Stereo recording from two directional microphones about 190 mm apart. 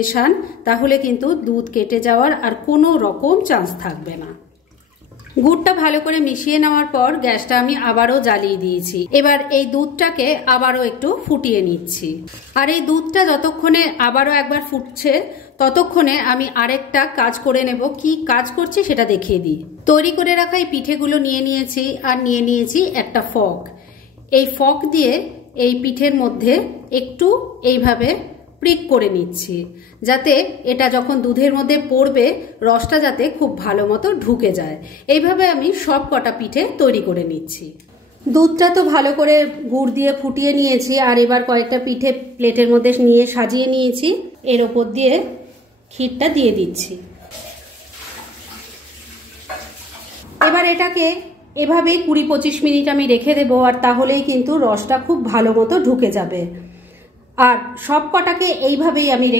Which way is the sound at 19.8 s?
40° left (ahead or behind).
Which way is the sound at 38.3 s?
15° right (ahead or behind).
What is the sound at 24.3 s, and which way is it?
A woman's voice, 50° left (ahead or behind).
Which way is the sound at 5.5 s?
45° left (ahead or behind).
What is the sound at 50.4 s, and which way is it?
Speech, 15° right (ahead or behind).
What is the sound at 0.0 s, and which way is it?
A woman's voice, 50° left (ahead or behind).